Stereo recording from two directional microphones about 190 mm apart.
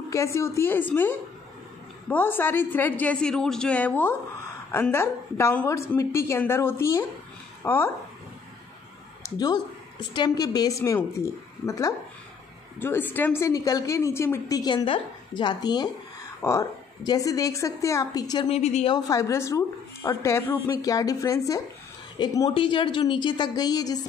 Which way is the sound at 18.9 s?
20° left (ahead or behind).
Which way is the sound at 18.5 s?
35° left (ahead or behind).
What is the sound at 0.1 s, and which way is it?
A woman's voice, 15° left (ahead or behind).